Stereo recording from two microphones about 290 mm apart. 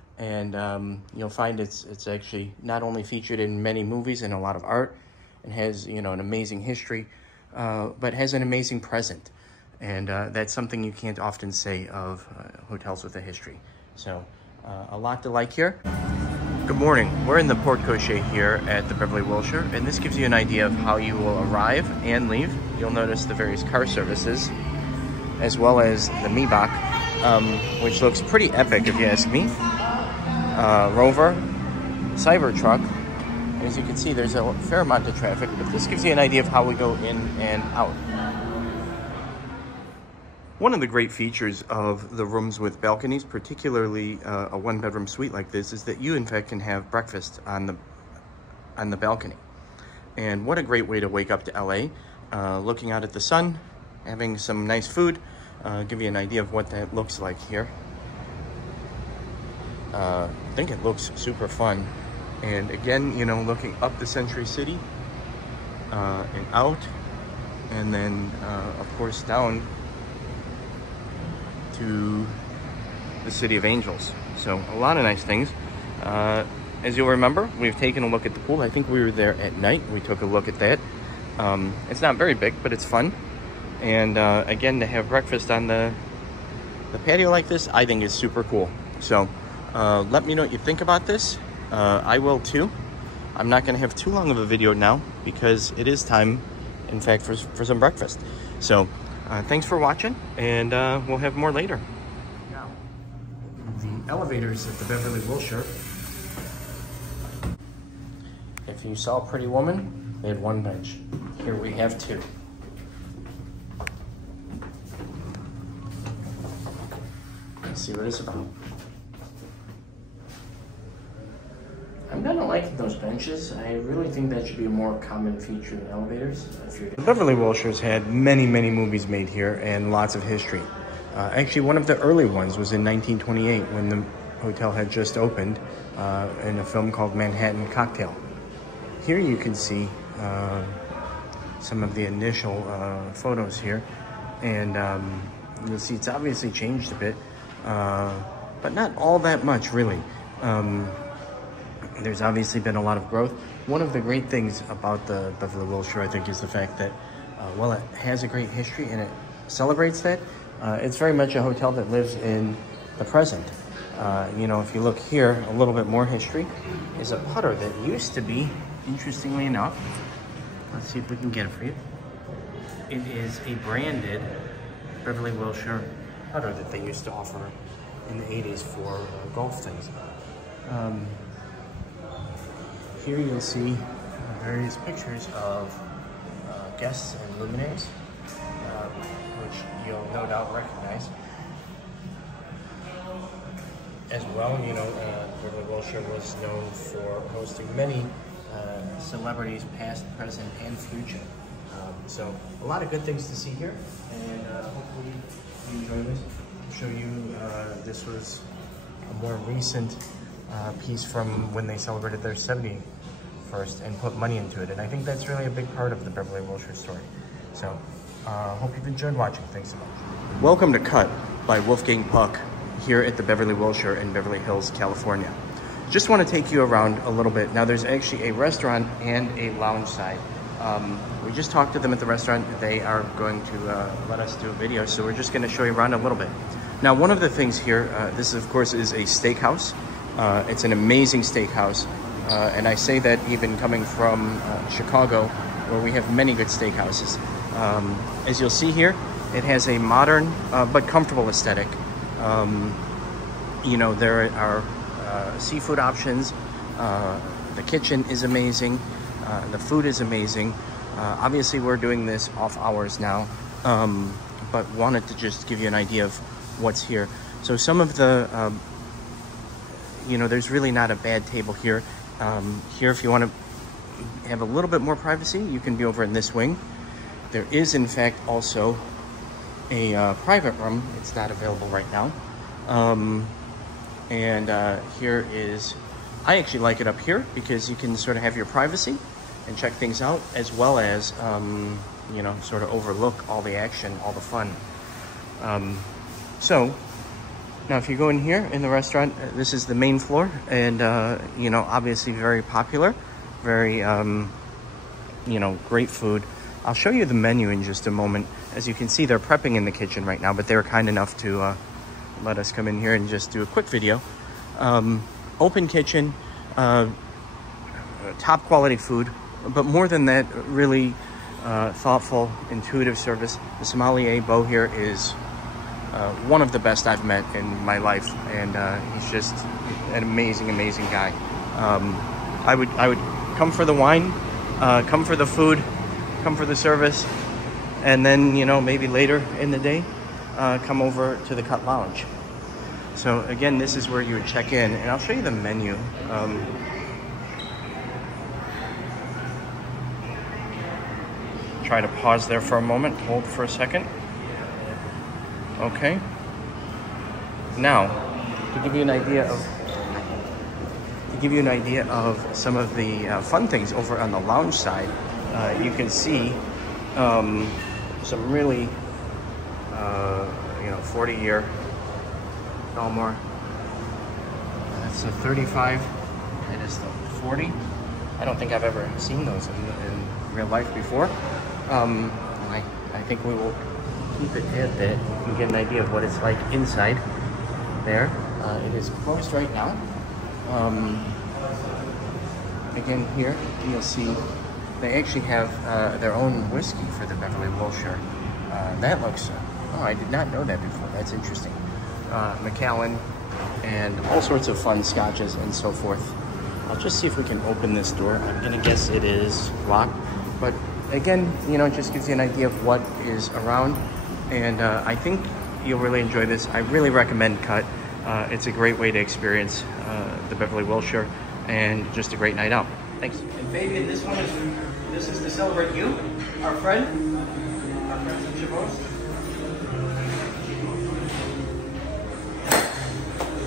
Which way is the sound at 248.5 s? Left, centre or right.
Centre.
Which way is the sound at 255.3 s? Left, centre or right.
Centre.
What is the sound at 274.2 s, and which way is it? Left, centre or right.
Speech, centre.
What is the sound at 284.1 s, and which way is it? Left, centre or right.
Speech, left.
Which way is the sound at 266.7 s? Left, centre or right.
Centre.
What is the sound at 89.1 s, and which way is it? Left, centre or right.
Speech, centre.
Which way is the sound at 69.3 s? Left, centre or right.
Centre.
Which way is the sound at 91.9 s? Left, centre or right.
Centre.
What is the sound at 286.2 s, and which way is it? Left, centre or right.
Speech, centre.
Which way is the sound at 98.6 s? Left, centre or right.
Left.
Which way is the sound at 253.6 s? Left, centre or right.
Centre.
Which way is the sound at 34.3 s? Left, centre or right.
Centre.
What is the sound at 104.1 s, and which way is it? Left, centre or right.
Speech, centre.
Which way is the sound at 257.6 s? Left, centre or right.
Centre.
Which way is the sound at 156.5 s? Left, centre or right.
Left.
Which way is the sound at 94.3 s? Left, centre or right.
Left.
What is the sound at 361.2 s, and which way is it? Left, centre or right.
Speech, centre.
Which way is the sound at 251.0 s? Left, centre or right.
Centre.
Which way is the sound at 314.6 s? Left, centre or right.
Centre.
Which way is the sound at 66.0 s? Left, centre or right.
Centre.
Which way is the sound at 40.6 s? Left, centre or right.
Centre.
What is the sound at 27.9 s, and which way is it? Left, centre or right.
Speech, centre.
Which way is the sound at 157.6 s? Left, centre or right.
Centre.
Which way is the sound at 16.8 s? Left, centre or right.
Centre.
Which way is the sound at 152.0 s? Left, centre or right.
Centre.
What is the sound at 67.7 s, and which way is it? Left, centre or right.
Speech, centre.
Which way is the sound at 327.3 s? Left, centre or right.
Centre.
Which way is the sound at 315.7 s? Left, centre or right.
Left.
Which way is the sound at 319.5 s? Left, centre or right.
Centre.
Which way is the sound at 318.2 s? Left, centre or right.
Centre.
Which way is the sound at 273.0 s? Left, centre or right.
Centre.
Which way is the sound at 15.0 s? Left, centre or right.
Centre.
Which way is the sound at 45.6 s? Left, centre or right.
Centre.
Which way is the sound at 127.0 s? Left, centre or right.
Centre.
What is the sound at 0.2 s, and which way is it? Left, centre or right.
Speech, centre.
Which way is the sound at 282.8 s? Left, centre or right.
Centre.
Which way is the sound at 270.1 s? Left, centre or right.
Centre.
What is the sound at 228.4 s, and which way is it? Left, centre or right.
Speech, centre.